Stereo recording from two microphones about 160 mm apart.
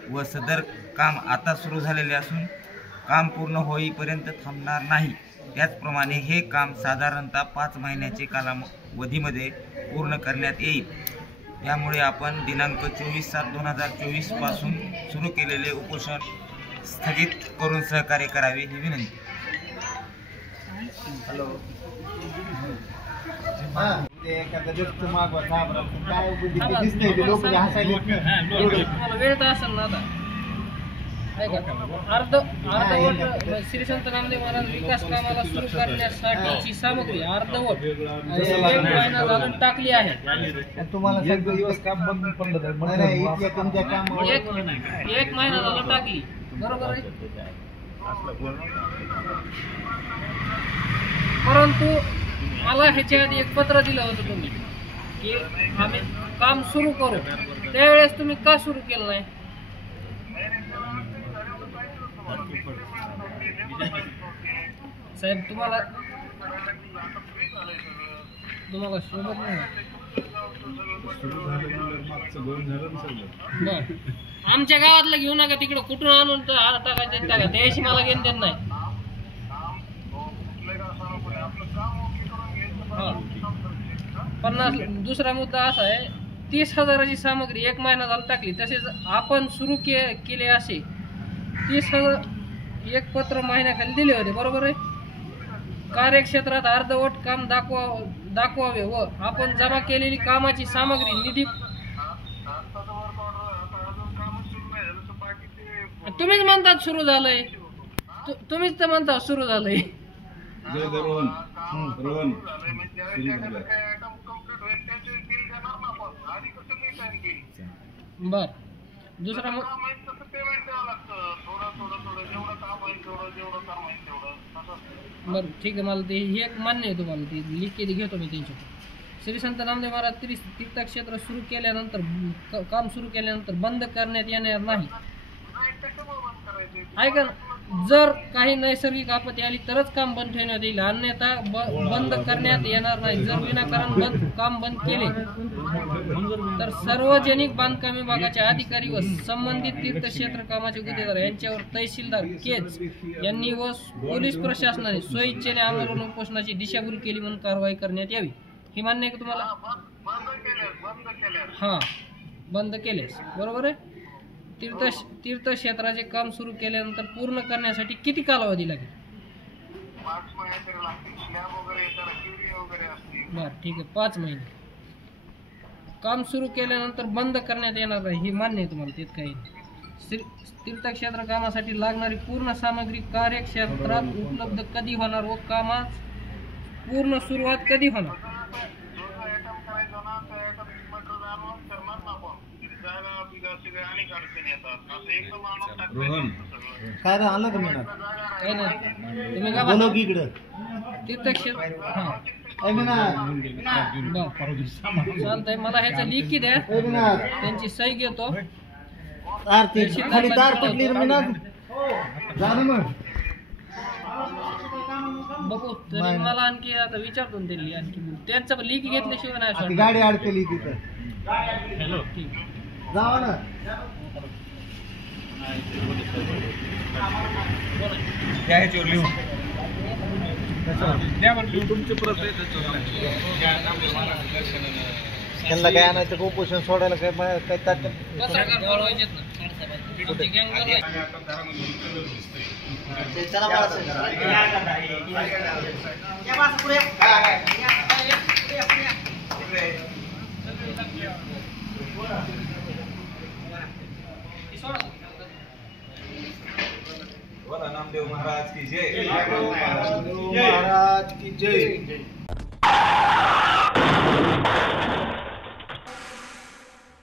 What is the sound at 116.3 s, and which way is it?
Speech, 30° right (ahead or behind).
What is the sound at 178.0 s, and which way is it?
Speech, 15° right (ahead or behind).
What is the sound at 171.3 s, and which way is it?
Vehicle, 30° right (ahead or behind).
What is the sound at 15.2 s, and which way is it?
A man's voice, 5° left (ahead or behind).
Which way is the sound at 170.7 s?
30° right (ahead or behind).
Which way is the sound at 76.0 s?
55° right (ahead or behind).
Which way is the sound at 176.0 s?
25° right (ahead or behind).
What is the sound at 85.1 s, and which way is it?
Speech, 20° right (ahead or behind).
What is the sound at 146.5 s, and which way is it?
Speech, 25° right (ahead or behind).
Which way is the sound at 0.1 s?
5° left (ahead or behind).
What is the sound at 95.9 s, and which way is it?
Speech, 20° right (ahead or behind).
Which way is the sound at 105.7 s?
50° right (ahead or behind).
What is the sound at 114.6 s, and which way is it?
Vehicle, 25° right (ahead or behind).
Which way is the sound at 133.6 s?
25° right (ahead or behind).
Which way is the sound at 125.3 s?
30° right (ahead or behind).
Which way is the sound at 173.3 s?
25° right (ahead or behind).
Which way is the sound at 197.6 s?
30° right (ahead or behind).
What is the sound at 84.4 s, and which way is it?
Vehicle, 20° right (ahead or behind).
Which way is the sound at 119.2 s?
30° right (ahead or behind).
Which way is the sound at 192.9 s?
40° right (ahead or behind).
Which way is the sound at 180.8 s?
15° left (ahead or behind).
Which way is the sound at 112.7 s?
25° right (ahead or behind).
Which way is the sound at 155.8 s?
25° right (ahead or behind).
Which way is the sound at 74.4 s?
70° right (ahead or behind).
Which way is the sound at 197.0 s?
40° left (ahead or behind).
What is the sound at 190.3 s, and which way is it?
Vehicle, 25° right (ahead or behind).